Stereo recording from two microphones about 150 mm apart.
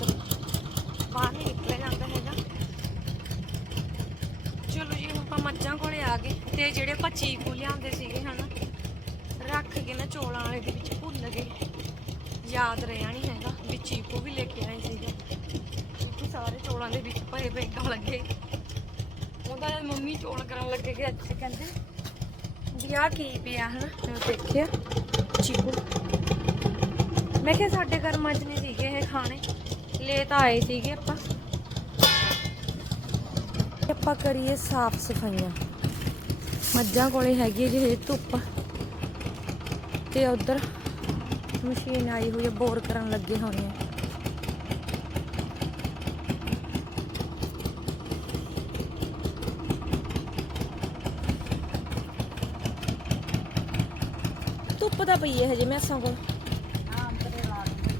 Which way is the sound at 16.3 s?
10° right (ahead or behind).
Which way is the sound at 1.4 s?
45° right (ahead or behind).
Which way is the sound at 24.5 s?
5° right (ahead or behind).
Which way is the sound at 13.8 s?
5° right (ahead or behind).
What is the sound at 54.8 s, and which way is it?
Speech, 35° left (ahead or behind).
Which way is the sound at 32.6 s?
30° right (ahead or behind).